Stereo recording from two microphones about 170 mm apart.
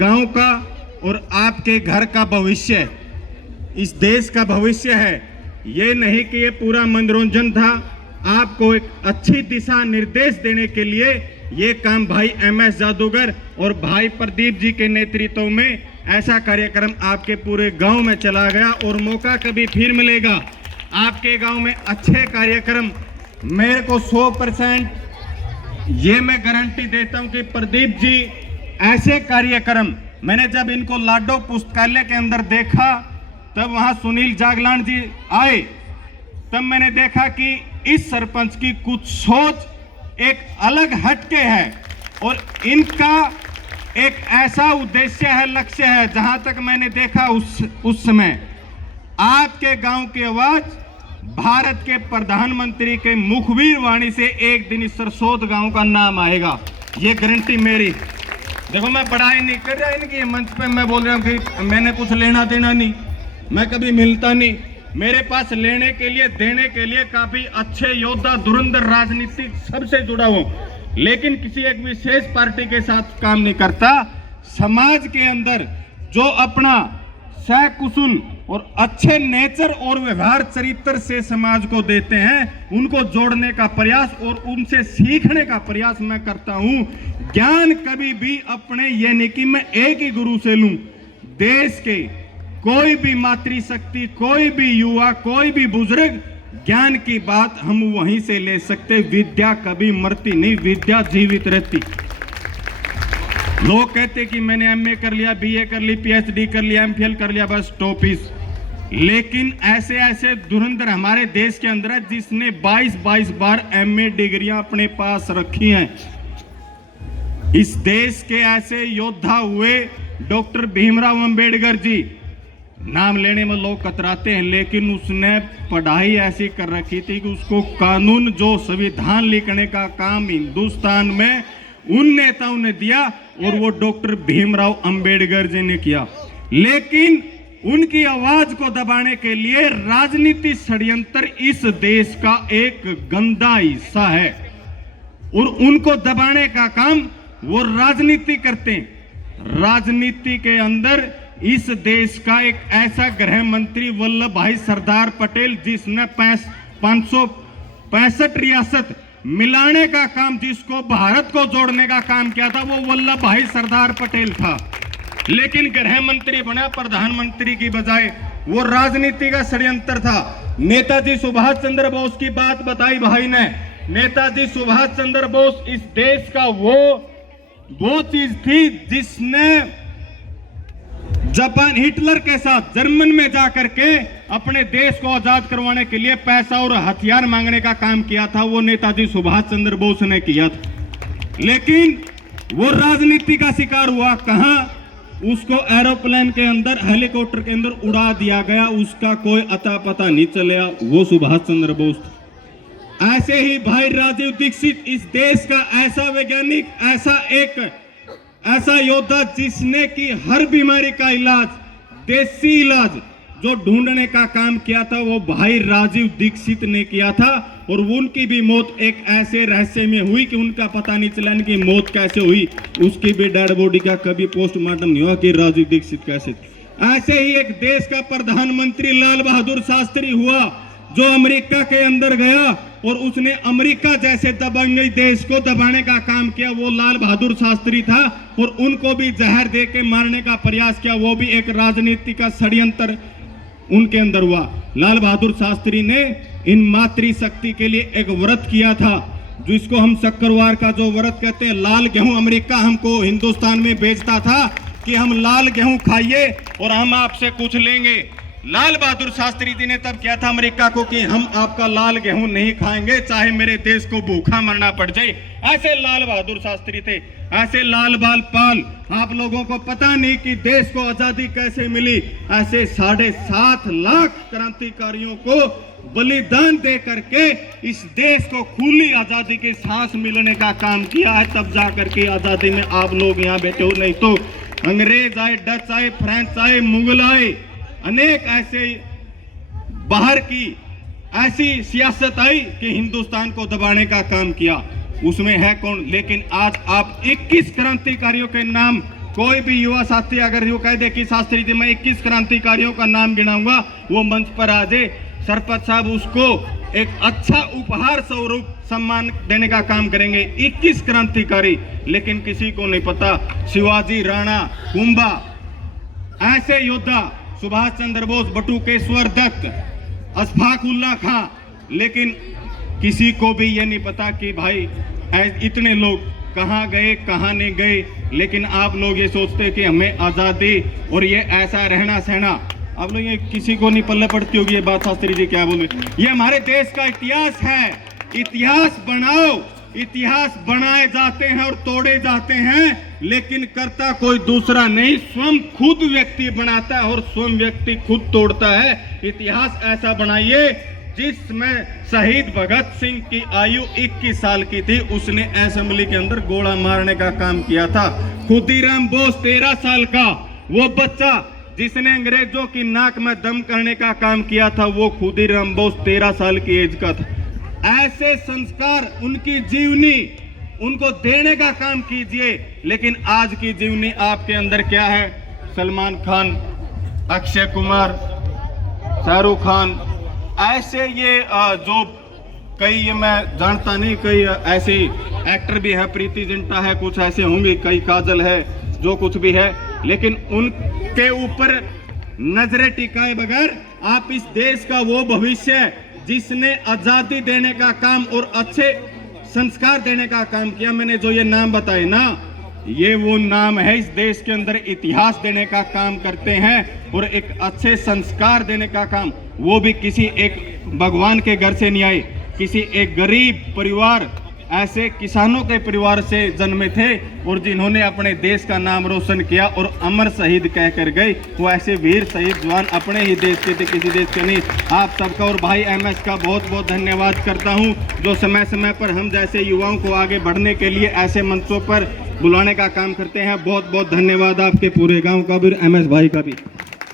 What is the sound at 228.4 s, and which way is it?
A man's voice, 45° right (ahead or behind).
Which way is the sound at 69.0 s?
75° left (ahead or behind).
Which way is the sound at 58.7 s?
25° right (ahead or behind).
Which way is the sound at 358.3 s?
25° right (ahead or behind).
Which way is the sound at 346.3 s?
90° left.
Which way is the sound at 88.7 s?
45° right (ahead or behind).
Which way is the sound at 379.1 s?
20° left (ahead or behind).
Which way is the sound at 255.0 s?
45° right (ahead or behind).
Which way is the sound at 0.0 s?
50° right (ahead or behind).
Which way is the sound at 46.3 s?
45° right (ahead or behind).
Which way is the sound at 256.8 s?
45° right (ahead or behind).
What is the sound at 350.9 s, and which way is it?
A man's voice, 60° left (ahead or behind).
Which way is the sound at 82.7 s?
40° right (ahead or behind).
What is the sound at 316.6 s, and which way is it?
A man's voice, 55° right (ahead or behind).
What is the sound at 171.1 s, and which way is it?
A man's voice, 35° left (ahead or behind).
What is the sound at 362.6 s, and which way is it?
A man's voice, 55° right (ahead or behind).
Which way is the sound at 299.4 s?
50° right (ahead or behind).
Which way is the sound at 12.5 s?
45° right (ahead or behind).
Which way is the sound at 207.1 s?
50° right (ahead or behind).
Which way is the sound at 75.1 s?
45° right (ahead or behind).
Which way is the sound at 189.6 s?
45° right (ahead or behind).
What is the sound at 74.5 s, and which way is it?
A man's voice, 30° right (ahead or behind).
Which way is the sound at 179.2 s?
45° right (ahead or behind).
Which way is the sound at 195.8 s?
50° right (ahead or behind).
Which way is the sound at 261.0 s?
30° left (ahead or behind).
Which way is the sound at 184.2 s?
50° right (ahead or behind).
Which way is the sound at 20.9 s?
35° right (ahead or behind).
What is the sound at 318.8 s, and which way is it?
A man's voice, 55° right (ahead or behind).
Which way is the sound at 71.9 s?
90° left.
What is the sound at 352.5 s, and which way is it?
A man's voice, 30° left (ahead or behind).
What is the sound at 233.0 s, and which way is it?
A man's voice, 45° right (ahead or behind).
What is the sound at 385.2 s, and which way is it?
A man's voice, 50° right (ahead or behind).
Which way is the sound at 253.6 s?
40° right (ahead or behind).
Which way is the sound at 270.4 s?
55° right (ahead or behind).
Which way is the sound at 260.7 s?
25° right (ahead or behind).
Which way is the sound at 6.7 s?
40° right (ahead or behind).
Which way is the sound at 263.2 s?
5° right (ahead or behind).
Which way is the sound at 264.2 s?
20° right (ahead or behind).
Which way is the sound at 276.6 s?
45° right (ahead or behind).